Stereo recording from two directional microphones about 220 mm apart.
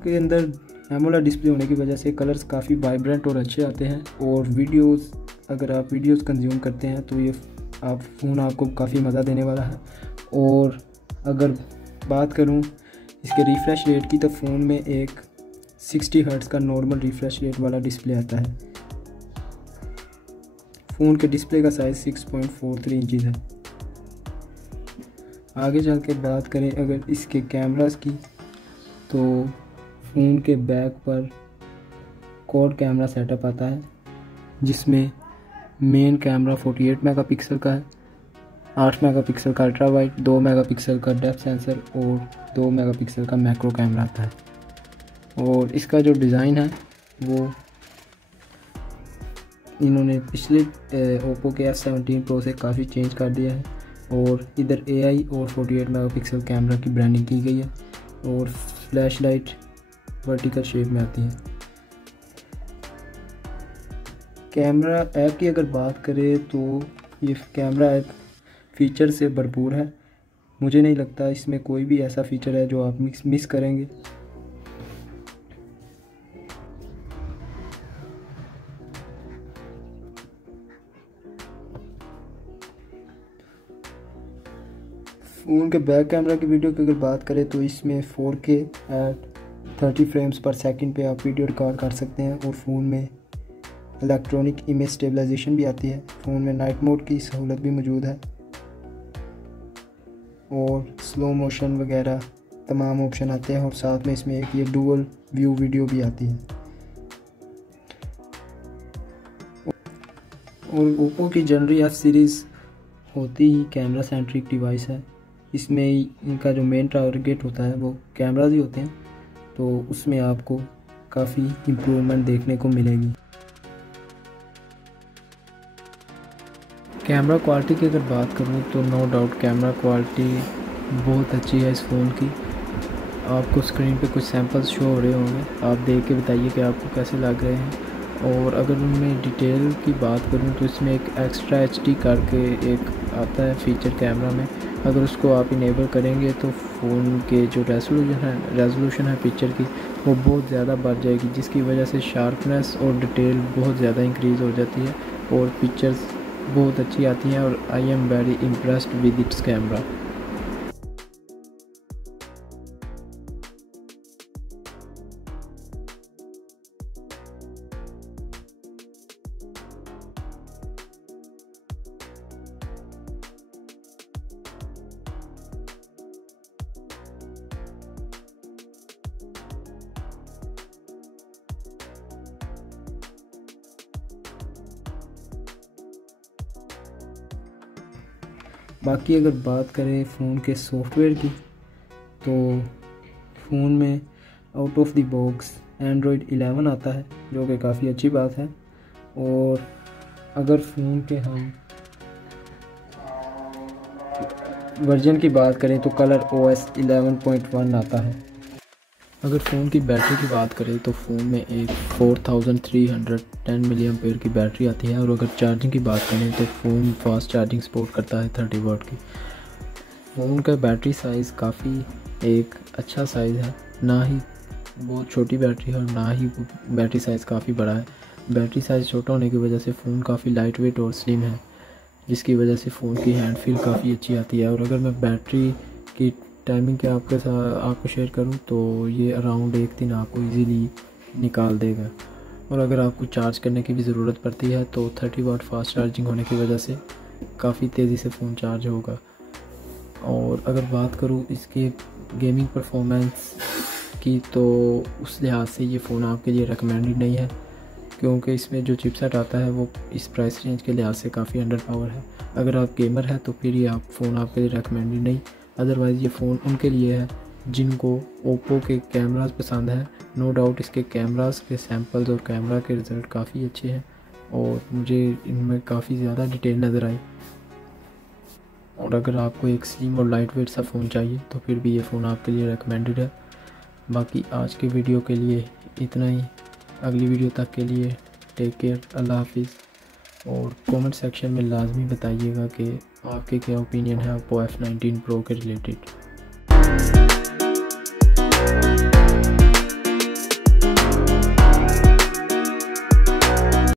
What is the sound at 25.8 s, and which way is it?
Speech, centre (ahead or behind).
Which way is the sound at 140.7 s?
Centre (ahead or behind).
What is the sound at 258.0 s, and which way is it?
Speech, centre (ahead or behind).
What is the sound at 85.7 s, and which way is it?
Speech, 5° right (ahead or behind).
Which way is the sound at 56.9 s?
Centre (ahead or behind).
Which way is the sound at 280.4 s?
Centre (ahead or behind).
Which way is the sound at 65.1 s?
Centre (ahead or behind).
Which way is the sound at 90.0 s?
5° right (ahead or behind).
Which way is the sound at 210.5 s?
Centre (ahead or behind).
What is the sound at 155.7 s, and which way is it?
Speech, centre (ahead or behind).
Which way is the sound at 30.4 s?
30° right (ahead or behind).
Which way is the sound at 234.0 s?
5° right (ahead or behind).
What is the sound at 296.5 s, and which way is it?
Music, centre (ahead or behind).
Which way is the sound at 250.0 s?
10° right (ahead or behind).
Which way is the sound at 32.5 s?
30° right (ahead or behind).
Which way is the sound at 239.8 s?
10° right (ahead or behind).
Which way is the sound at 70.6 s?
5° left (ahead or behind).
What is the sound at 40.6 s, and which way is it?
Speech, 20° right (ahead or behind).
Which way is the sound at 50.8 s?
15° left (ahead or behind).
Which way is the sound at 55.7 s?
15° left (ahead or behind).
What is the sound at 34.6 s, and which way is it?
Speech, 10° right (ahead or behind).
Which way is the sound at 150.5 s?
5° right (ahead or behind).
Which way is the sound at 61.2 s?
Centre (ahead or behind).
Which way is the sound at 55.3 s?
Centre (ahead or behind).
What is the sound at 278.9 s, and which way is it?
Speech, 5° left (ahead or behind).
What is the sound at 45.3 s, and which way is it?
Speech, centre (ahead or behind).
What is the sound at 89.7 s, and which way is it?
Music, 10° right (ahead or behind).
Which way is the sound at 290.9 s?
Centre (ahead or behind).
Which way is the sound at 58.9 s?
15° left (ahead or behind).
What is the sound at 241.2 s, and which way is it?
Speech, 10° right (ahead or behind).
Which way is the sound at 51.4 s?
15° left (ahead or behind).